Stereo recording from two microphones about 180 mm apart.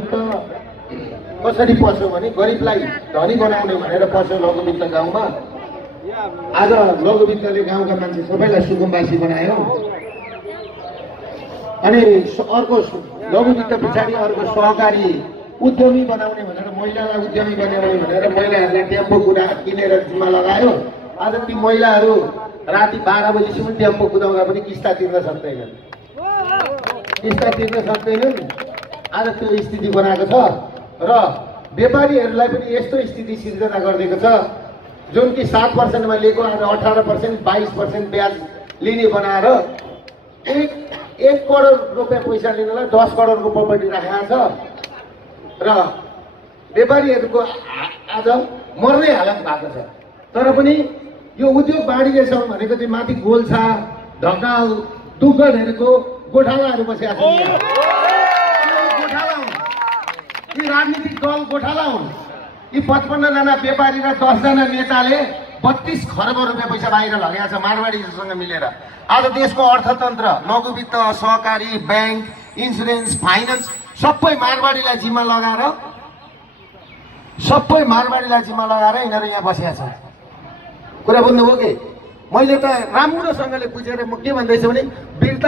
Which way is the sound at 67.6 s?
10° left (ahead or behind).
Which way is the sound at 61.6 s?
Centre (ahead or behind).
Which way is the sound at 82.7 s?
10° right (ahead or behind).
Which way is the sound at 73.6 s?
10° left (ahead or behind).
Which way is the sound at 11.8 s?
45° right (ahead or behind).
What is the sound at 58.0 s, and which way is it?
Crowd, 55° right (ahead or behind).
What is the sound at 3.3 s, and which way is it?
Speech, 15° left (ahead or behind).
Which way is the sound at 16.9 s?
55° left (ahead or behind).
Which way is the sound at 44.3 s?
5° left (ahead or behind).